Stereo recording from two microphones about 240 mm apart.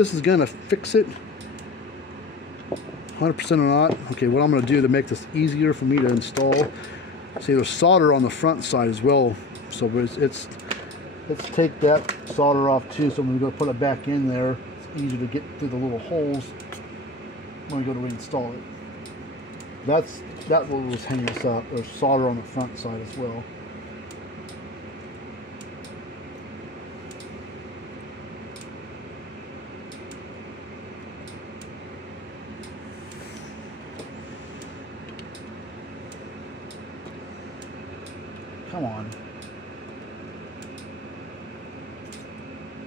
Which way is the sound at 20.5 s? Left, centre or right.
Left.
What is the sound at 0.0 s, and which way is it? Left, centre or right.
Speech, left.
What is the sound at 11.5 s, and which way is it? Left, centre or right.
Speech, left.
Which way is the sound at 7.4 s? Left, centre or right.
Left.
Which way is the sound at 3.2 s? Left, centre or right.
Left.